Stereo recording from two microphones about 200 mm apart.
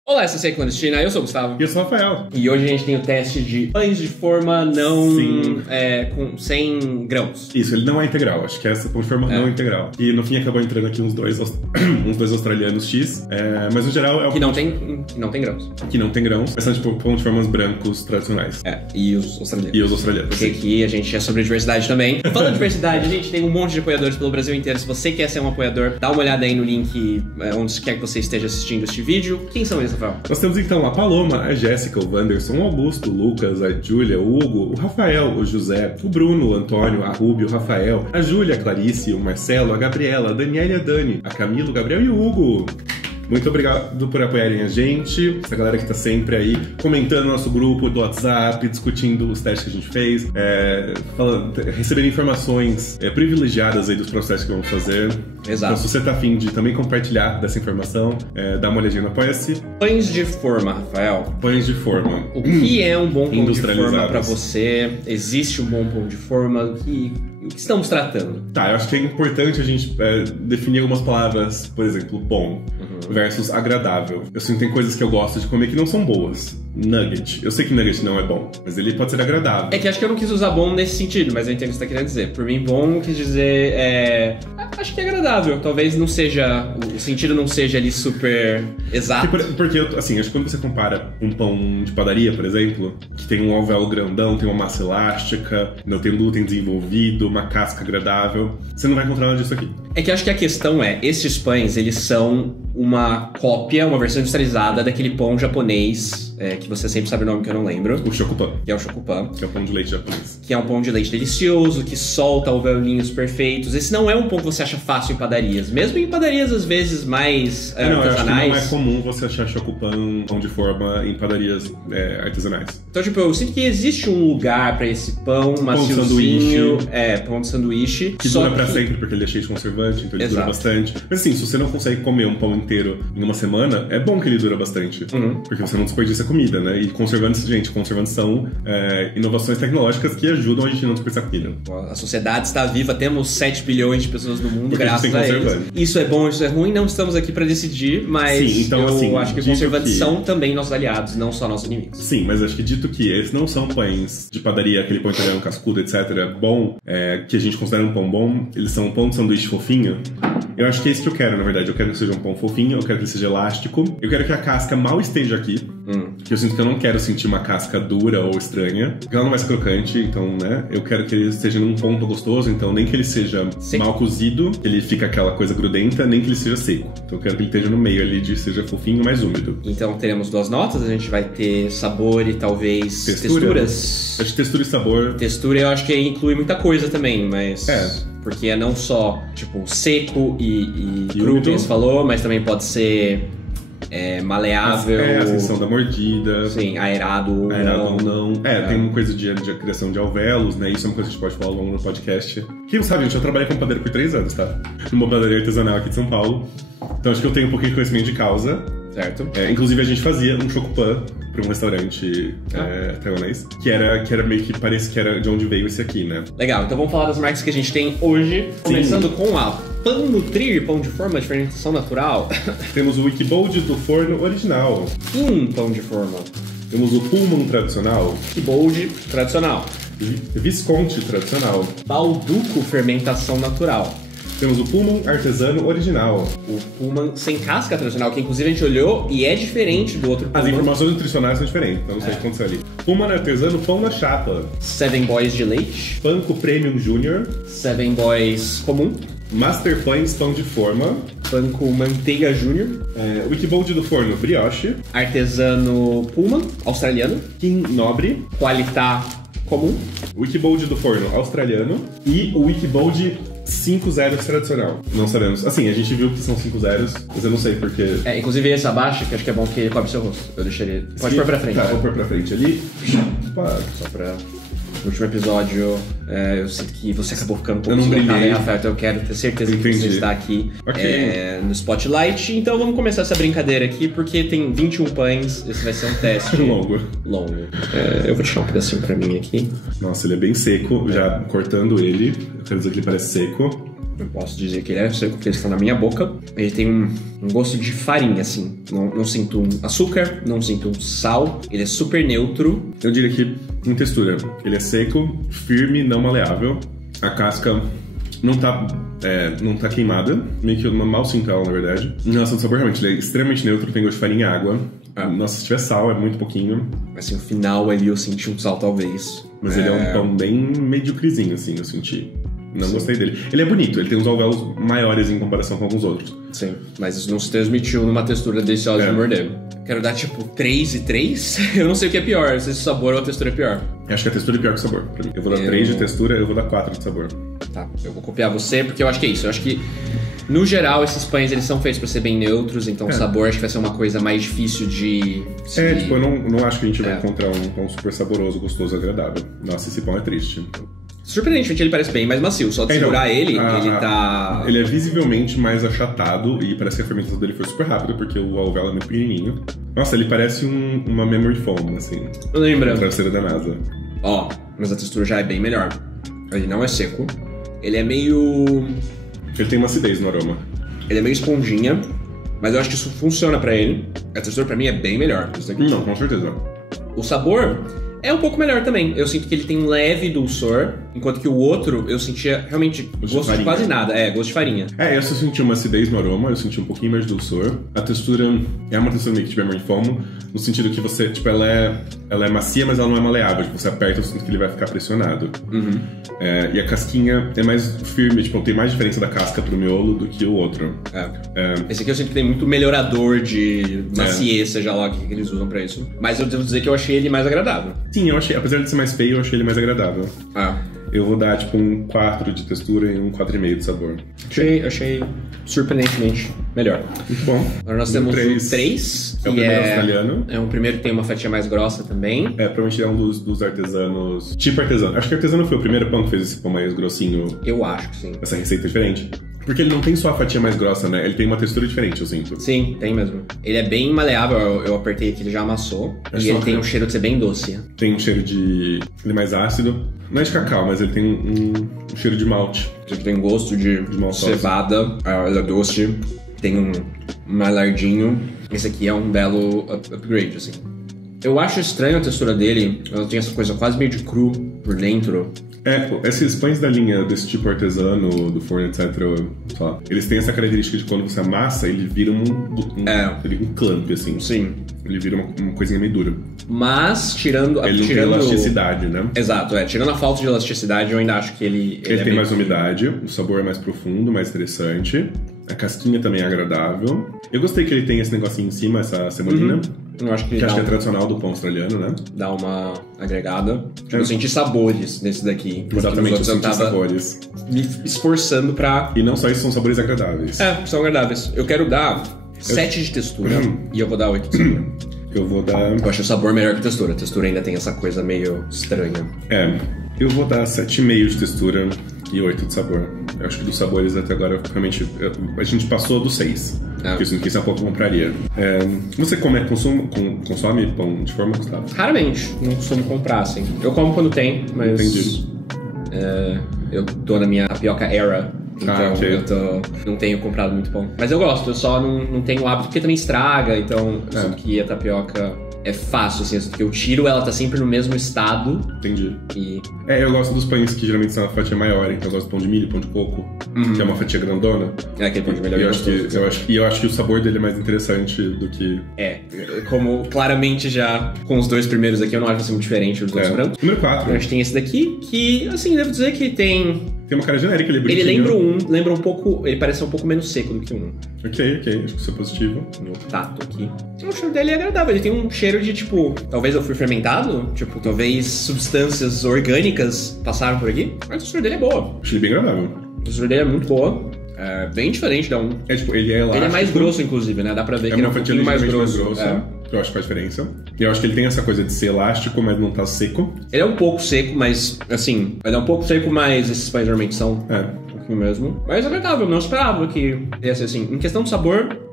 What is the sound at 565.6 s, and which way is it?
Speech, 50° left (ahead or behind).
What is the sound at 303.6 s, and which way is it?
Speech, 50° left (ahead or behind).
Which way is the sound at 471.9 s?
50° left (ahead or behind).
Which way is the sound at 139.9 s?
50° left (ahead or behind).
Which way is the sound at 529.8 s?
50° left (ahead or behind).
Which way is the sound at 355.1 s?
50° left (ahead or behind).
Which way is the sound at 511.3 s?
Centre (ahead or behind).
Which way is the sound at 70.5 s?
50° left (ahead or behind).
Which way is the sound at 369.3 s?
50° left (ahead or behind).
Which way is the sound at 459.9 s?
50° left (ahead or behind).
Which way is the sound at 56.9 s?
50° left (ahead or behind).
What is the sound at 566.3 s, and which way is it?
A man's voice, 5° left (ahead or behind).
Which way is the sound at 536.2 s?
55° left (ahead or behind).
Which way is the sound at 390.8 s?
50° left (ahead or behind).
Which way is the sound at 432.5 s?
Centre (ahead or behind).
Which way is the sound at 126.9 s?
5° left (ahead or behind).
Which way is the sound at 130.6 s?
50° left (ahead or behind).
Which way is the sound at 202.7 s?
50° left (ahead or behind).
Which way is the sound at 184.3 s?
50° left (ahead or behind).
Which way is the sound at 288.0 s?
Centre (ahead or behind).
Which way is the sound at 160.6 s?
50° left (ahead or behind).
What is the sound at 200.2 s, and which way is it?
A man's voice, 50° left (ahead or behind).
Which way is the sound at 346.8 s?
Centre (ahead or behind).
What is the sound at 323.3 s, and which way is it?
Speech, 50° left (ahead or behind).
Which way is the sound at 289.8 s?
50° left (ahead or behind).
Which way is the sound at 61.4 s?
50° left (ahead or behind).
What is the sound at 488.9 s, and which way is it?
Speech, 50° left (ahead or behind).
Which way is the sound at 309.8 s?
50° left (ahead or behind).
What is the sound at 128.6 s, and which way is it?
Speech, 50° left (ahead or behind).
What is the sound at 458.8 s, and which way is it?
Speech, centre (ahead or behind).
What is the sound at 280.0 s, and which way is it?
Speech, centre (ahead or behind).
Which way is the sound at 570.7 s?
50° left (ahead or behind).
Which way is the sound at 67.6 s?
Centre (ahead or behind).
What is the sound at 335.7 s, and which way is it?
Speech, 50° left (ahead or behind).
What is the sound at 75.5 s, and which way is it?
Speech, 55° left (ahead or behind).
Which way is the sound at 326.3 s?
Centre (ahead or behind).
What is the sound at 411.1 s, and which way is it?
Speech, 50° left (ahead or behind).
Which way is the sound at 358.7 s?
Centre (ahead or behind).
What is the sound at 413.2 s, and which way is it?
Speech, 50° left (ahead or behind).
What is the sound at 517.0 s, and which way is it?
Speech, centre (ahead or behind).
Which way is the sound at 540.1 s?
Centre (ahead or behind).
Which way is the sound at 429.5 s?
50° left (ahead or behind).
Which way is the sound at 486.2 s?
Centre (ahead or behind).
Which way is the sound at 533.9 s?
50° left (ahead or behind).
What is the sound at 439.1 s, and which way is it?
Speech, 50° left (ahead or behind).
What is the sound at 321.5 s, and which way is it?
Speech, 50° left (ahead or behind).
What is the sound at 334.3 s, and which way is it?
Speech, 50° left (ahead or behind).